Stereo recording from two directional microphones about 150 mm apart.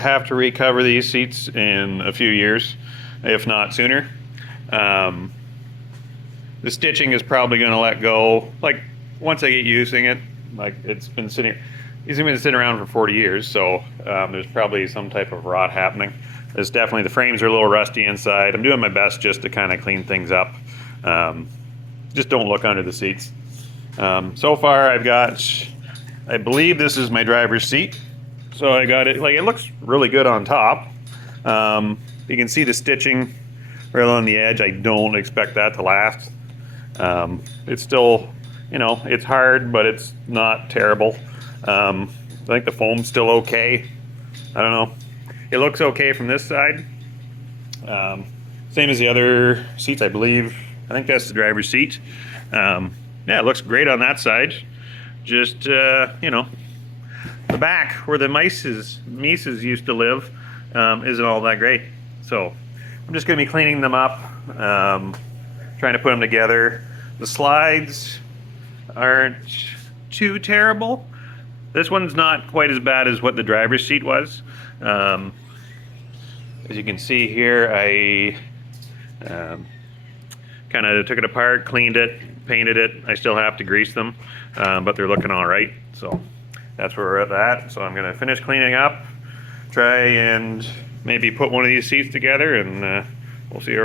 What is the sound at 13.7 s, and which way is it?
Speech, 10° right (ahead or behind).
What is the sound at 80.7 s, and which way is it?
Speech, 10° right (ahead or behind).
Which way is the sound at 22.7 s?
40° right (ahead or behind).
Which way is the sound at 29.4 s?
15° right (ahead or behind).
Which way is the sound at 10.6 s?
30° right (ahead or behind).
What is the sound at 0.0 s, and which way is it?
Speech, 20° right (ahead or behind).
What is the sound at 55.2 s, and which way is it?
Speech, 20° right (ahead or behind).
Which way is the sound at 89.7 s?
25° right (ahead or behind).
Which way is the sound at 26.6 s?
20° right (ahead or behind).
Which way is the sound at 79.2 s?
10° right (ahead or behind).